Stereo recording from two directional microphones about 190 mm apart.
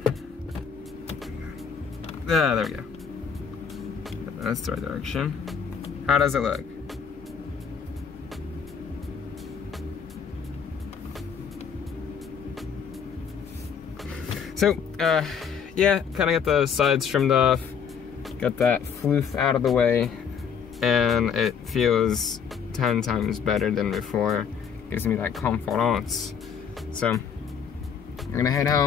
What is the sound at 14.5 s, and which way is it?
Speech, centre (ahead or behind).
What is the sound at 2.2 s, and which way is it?
Speech, centre (ahead or behind).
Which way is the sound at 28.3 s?
15° left (ahead or behind).